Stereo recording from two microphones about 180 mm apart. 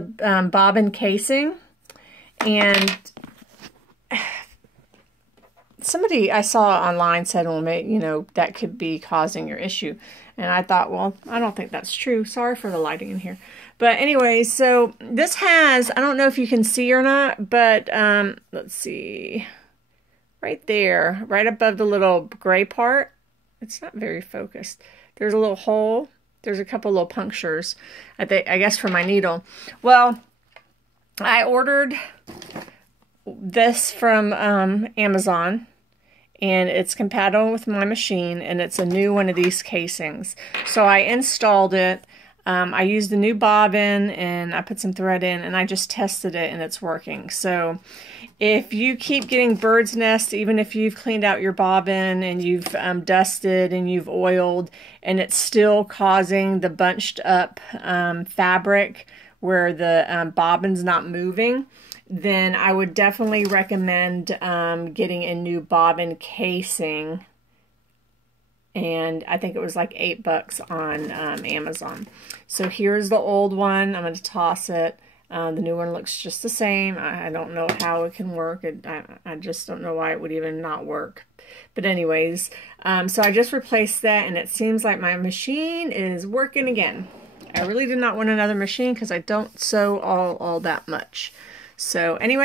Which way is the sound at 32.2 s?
25° right (ahead or behind).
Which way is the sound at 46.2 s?
Centre (ahead or behind).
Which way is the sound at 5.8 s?
5° right (ahead or behind).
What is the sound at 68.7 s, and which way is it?
Speech, 10° right (ahead or behind).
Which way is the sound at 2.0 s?
10° left (ahead or behind).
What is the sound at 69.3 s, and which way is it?
Speech, 10° right (ahead or behind).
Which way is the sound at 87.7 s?
10° right (ahead or behind).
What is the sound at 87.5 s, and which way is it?
Speech, 25° right (ahead or behind).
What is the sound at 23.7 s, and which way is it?
Speech, 5° right (ahead or behind).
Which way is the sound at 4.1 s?
10° right (ahead or behind).